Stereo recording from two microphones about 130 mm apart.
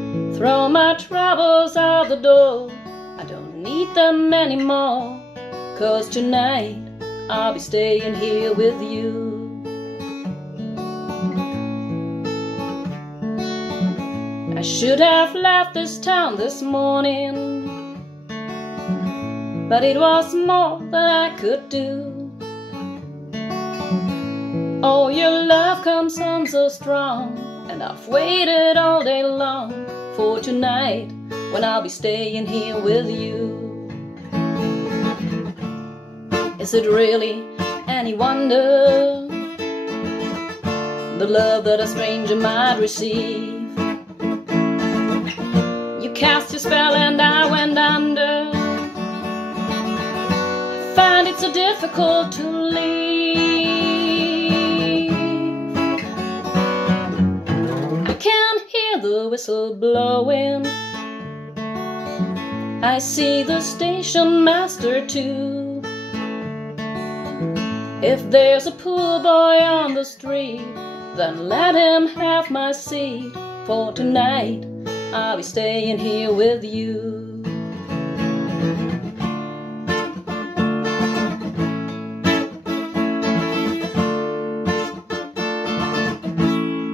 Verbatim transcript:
Throw my troubles out the door, I don't need them anymore, 'cause tonight I'll be staying here with you. I should have left this town this morning, but it was more than I could do. Oh, your love comes on so strong, and I've waited all day long for tonight, when I'll be staying here with you. Is it really any wonder the love that a stranger might receive? You cast your spell and I went under. I find it so difficult to leave. I can't hear the whistle blowing, I see the station master too. If there's a poor boy on the street, then let him have my seat, for tonight I'll be staying here with you.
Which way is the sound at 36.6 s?
5° left (ahead or behind).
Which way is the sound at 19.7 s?
5° left (ahead or behind).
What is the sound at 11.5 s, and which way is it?
Music, 15° right (ahead or behind).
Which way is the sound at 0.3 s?
5° left (ahead or behind).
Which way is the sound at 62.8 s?
5° left (ahead or behind).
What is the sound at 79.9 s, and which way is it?
Music, 15° right (ahead or behind).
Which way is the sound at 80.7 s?
15° right (ahead or behind).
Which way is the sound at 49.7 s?
10° right (ahead or behind).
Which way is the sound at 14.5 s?
5° left (ahead or behind).